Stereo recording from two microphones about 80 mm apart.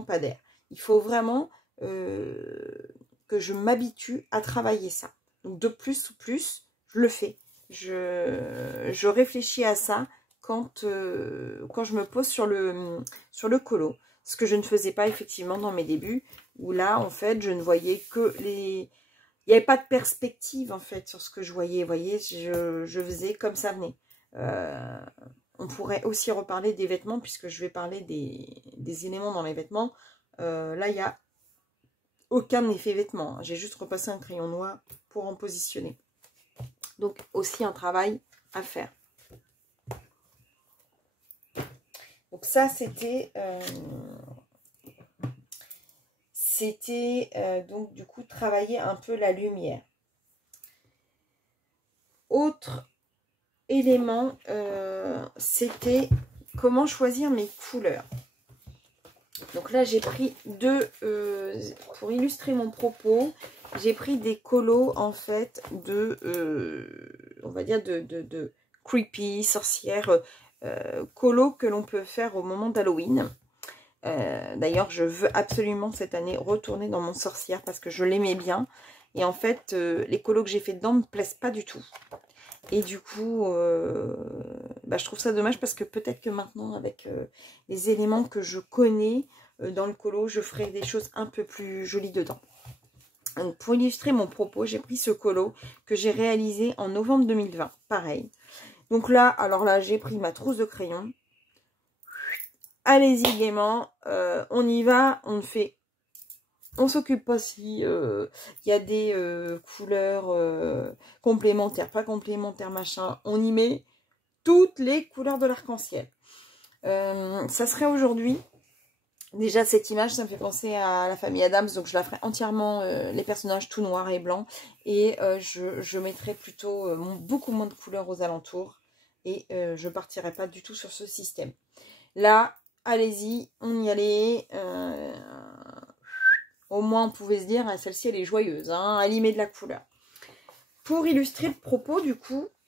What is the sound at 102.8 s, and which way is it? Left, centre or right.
Speech, left.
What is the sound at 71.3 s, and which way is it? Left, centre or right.
Speech, left.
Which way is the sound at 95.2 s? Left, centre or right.
Left.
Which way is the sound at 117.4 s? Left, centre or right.
Left.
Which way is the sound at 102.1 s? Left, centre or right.
Left.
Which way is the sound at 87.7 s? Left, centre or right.
Left.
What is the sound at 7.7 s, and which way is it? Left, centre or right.
Speech, centre.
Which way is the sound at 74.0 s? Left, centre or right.
Left.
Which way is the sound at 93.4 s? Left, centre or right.
Left.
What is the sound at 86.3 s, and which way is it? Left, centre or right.
Speech, left.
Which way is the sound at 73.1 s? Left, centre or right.
Left.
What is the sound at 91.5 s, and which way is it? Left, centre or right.
Speech, left.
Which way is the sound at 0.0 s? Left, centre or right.
Left.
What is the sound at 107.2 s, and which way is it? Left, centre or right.
Speech, left.